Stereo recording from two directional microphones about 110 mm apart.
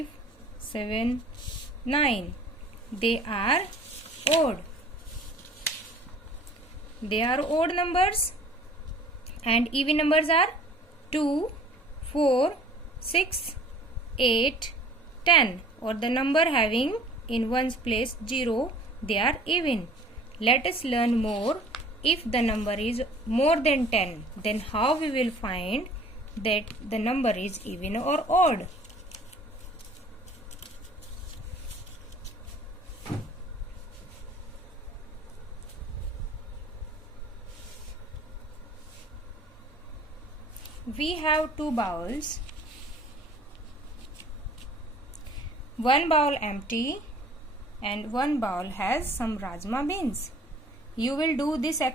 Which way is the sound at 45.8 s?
60° left (ahead or behind).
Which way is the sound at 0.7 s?
55° left (ahead or behind).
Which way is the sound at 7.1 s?
50° left (ahead or behind).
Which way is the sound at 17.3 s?
50° left (ahead or behind).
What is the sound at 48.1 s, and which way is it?
Speech, 35° left (ahead or behind).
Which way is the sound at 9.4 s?
65° left (ahead or behind).